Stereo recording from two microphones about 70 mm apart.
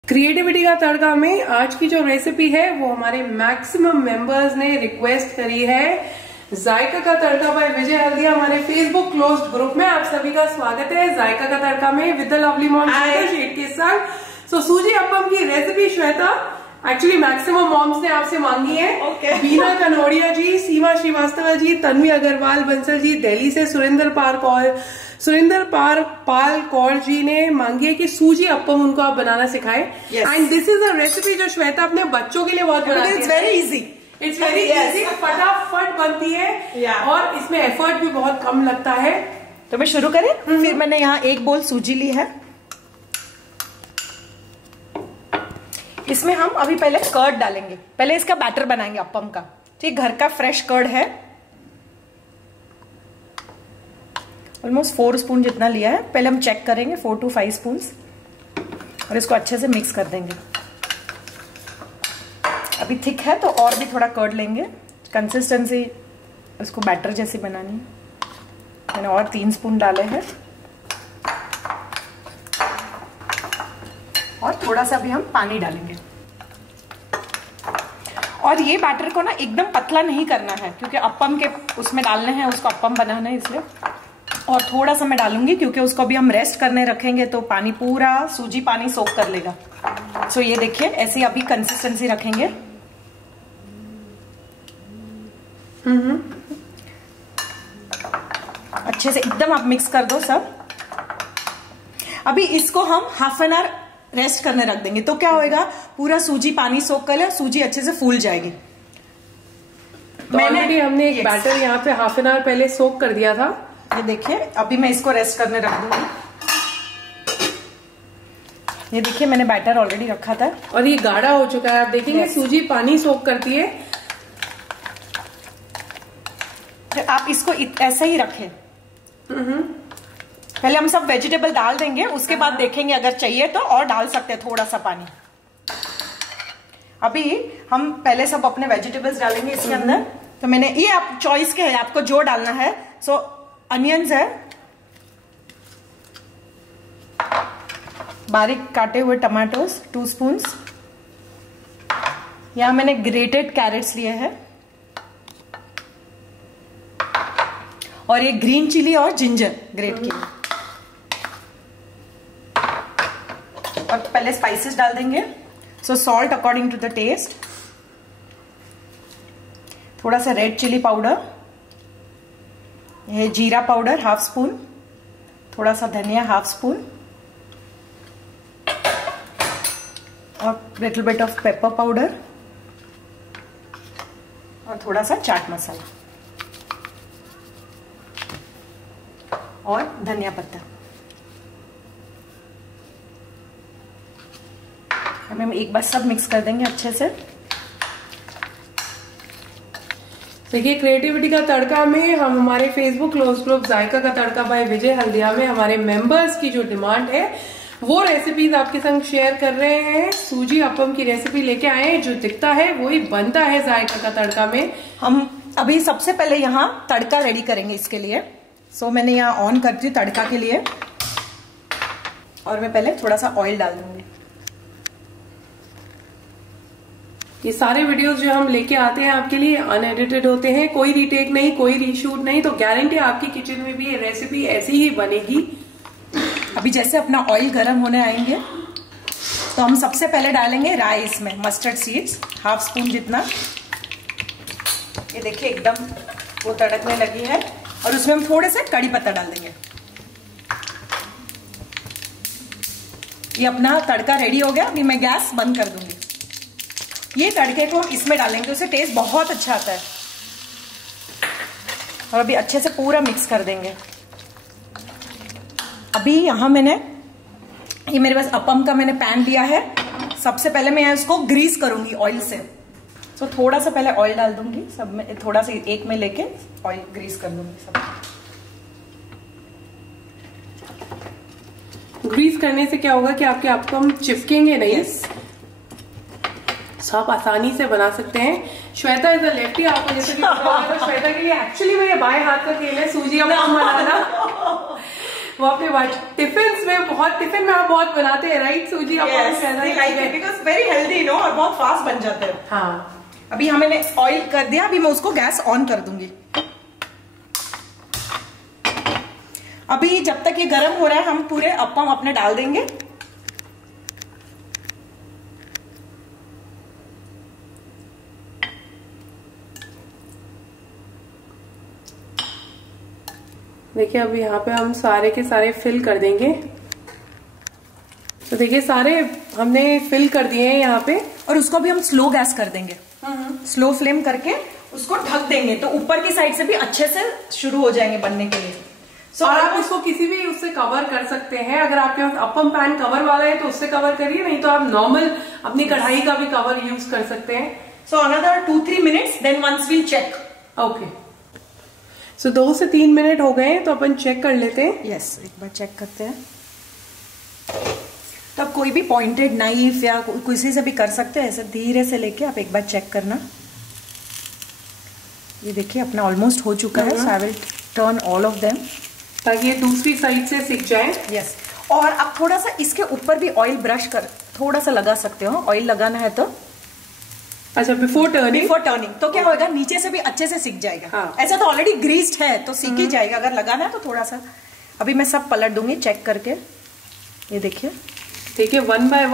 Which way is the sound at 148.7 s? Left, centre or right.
Left.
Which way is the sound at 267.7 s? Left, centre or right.
Left.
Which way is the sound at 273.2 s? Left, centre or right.
Left.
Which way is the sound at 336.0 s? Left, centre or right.
Left.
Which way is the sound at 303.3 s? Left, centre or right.
Centre.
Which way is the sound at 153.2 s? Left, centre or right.
Left.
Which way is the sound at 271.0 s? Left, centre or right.
Left.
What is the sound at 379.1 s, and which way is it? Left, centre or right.
A woman's voice, left.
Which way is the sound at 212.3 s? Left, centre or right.
Right.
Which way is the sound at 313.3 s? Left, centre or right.
Right.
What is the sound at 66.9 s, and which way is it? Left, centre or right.
A woman's voice, left.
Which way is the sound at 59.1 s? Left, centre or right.
Left.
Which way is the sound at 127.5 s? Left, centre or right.
Left.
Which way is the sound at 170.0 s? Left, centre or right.
Left.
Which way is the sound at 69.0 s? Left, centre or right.
Left.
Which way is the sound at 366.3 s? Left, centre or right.
Left.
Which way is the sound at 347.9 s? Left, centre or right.
Centre.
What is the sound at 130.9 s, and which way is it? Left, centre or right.
A woman's voice, left.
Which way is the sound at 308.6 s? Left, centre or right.
Centre.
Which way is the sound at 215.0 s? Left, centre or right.
Left.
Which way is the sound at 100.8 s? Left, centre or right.
Centre.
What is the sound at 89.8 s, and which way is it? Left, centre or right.
Dishes, centre.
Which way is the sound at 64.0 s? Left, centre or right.
Left.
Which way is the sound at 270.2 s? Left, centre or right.
Left.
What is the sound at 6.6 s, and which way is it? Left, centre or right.
A woman's voice, right.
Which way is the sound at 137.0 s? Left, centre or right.
Left.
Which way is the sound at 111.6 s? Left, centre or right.
Right.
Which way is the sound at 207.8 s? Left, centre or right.
Centre.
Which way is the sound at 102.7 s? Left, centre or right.
Left.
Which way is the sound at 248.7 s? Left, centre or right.
Left.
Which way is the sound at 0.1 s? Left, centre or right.
Right.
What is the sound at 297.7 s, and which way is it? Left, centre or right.
A woman's voice, right.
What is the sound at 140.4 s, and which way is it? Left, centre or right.
A woman's voice, left.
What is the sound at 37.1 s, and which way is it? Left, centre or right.
A woman's voice, right.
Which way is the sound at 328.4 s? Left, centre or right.
Right.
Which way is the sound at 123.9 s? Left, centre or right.
Centre.